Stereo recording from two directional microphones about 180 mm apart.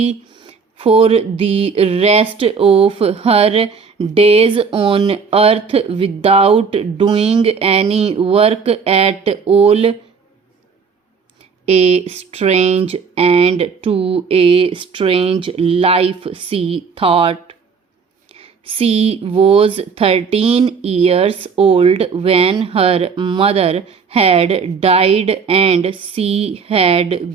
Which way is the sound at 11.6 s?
35° right (ahead or behind).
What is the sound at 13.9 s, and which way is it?
Speech, 30° right (ahead or behind).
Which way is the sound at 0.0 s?
30° right (ahead or behind).